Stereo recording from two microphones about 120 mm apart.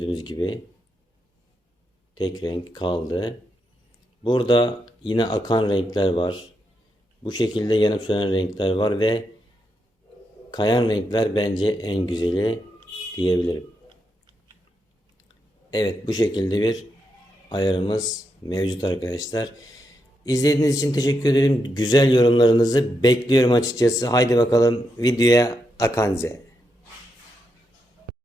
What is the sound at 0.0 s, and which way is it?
Speech, 40° left (ahead or behind).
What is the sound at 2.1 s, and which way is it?
Speech, 35° left (ahead or behind).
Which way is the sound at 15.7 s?
35° left (ahead or behind).